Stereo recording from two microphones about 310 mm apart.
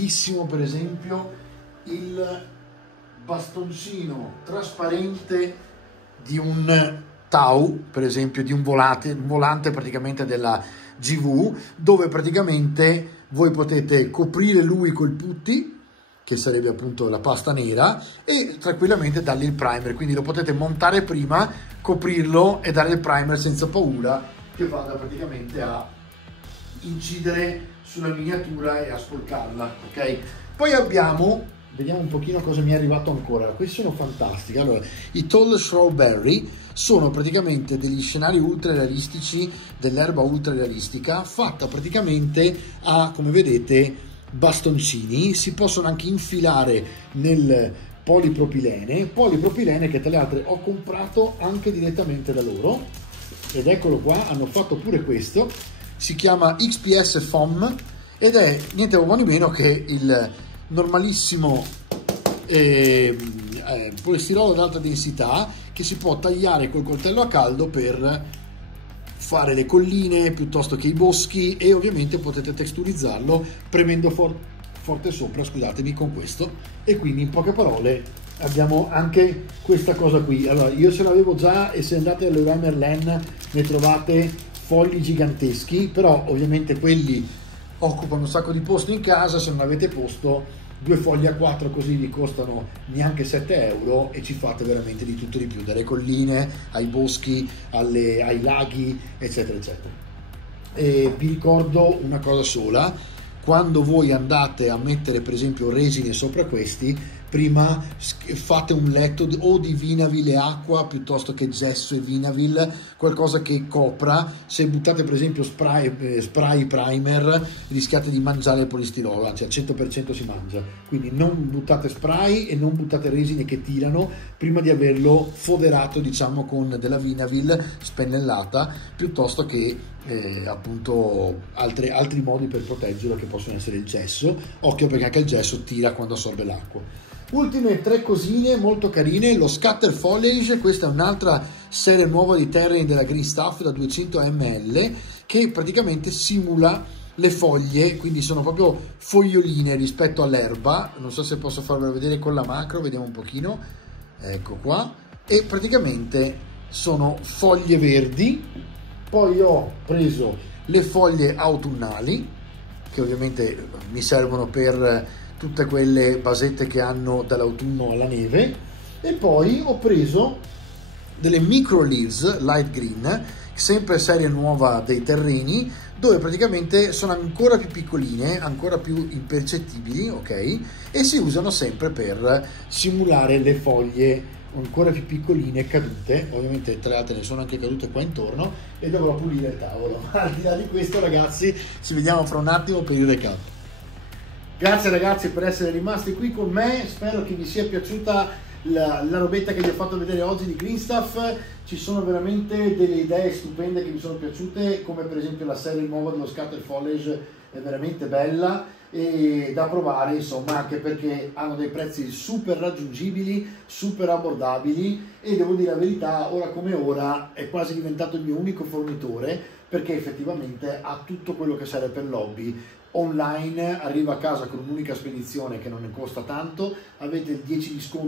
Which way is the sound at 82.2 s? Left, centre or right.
Left.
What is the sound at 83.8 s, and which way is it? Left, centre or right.
Speech, left.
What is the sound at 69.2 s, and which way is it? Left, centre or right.
Speech, centre.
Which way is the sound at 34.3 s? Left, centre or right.
Left.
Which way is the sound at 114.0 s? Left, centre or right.
Centre.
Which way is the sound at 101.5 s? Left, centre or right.
Left.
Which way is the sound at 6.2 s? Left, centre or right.
Centre.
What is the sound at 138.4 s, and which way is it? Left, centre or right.
Speech, left.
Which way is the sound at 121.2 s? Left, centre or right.
Left.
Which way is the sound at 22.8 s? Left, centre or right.
Centre.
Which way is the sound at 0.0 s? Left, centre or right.
Left.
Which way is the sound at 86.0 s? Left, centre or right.
Left.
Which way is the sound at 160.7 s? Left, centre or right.
Centre.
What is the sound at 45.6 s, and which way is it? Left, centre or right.
Speech, left.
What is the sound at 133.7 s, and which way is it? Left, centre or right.
Speech, left.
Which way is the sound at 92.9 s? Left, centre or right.
Left.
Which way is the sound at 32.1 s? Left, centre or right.
Left.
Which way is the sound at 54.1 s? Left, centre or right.
Left.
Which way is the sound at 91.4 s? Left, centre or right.
Left.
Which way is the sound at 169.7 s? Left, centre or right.
Left.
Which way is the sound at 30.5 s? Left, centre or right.
Centre.